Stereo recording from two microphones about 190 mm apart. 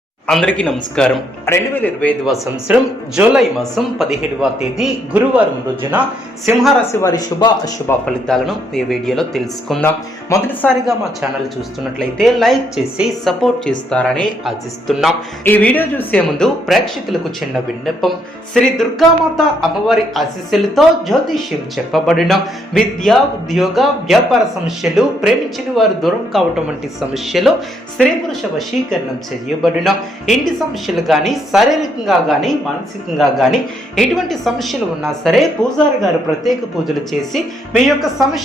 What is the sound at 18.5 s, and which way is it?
Speech, centre (ahead or behind).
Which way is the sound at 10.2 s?
15° left (ahead or behind).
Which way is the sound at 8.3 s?
Centre (ahead or behind).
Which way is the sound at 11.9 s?
Centre (ahead or behind).